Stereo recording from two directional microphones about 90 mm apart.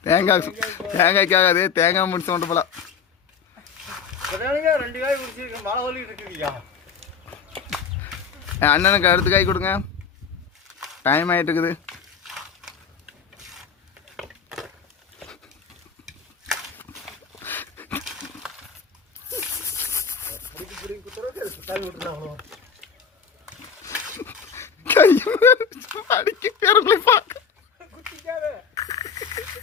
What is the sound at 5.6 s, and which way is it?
A man's voice, 25° right (ahead or behind).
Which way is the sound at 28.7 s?
40° left (ahead or behind).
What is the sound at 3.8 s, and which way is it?
Dog, 5° right (ahead or behind).